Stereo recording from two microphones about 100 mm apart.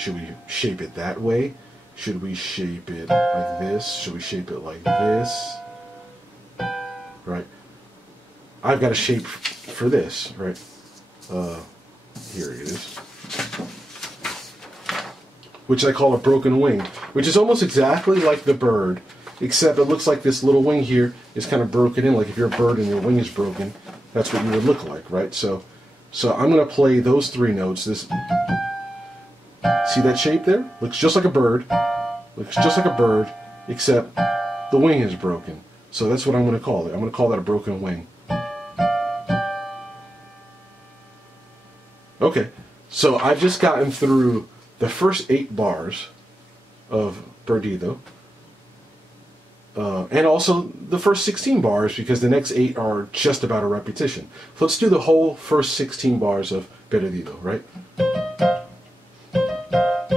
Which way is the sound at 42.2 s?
5° right (ahead or behind).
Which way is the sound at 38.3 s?
Centre (ahead or behind).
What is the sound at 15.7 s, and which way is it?
Speech, 5° right (ahead or behind).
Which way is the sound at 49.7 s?
5° right (ahead or behind).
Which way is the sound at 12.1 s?
Centre (ahead or behind).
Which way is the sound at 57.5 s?
Centre (ahead or behind).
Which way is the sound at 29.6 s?
Centre (ahead or behind).